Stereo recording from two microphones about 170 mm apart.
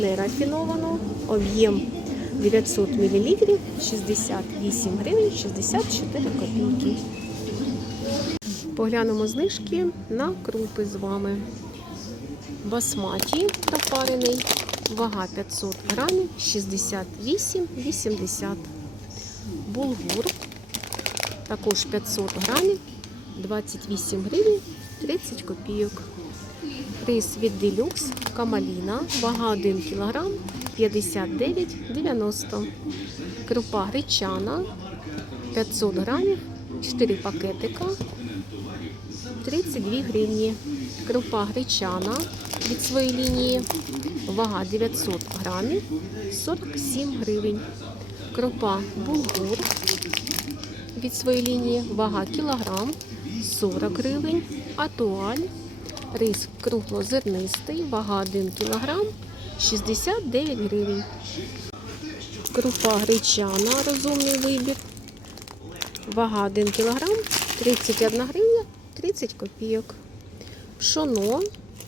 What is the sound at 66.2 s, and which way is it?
Speech, 10° right (ahead or behind).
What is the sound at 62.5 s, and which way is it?
Speech, 30° right (ahead or behind).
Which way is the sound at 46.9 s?
15° right (ahead or behind).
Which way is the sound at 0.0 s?
15° right (ahead or behind).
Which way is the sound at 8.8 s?
10° right (ahead or behind).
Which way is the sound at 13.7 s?
45° right (ahead or behind).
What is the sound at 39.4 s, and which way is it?
A woman's voice, 15° right (ahead or behind).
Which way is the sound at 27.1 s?
15° right (ahead or behind).